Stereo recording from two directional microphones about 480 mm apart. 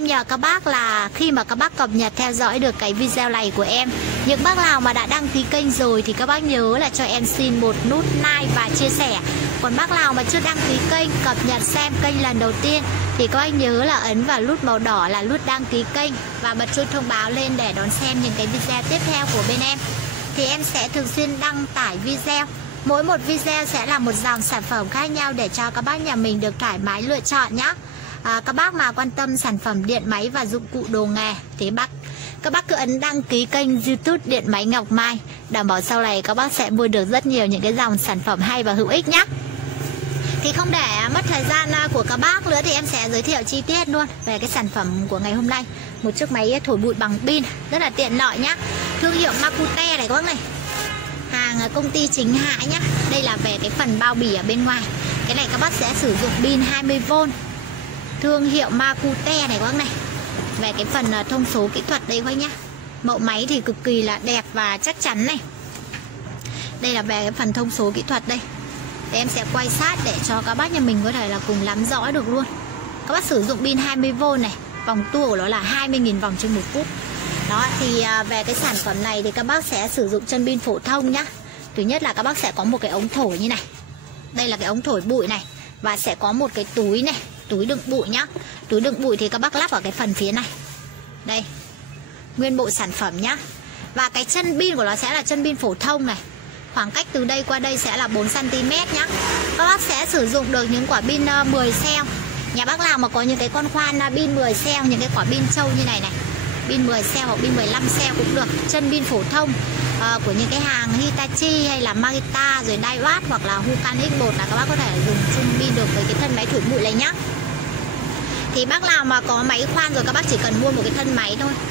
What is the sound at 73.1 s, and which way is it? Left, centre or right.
Speech, left.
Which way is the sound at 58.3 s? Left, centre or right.
Left.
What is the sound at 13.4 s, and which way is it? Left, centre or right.
Speech, left.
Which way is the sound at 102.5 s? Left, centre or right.
Left.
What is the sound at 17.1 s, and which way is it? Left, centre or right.
Speech, left.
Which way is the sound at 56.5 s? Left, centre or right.
Left.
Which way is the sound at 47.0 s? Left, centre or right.
Left.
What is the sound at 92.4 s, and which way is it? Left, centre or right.
A woman's voice, left.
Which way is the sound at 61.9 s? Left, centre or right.
Left.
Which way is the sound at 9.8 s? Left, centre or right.
Left.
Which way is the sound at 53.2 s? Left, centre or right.
Left.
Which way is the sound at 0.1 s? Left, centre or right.
Left.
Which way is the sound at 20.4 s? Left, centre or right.
Left.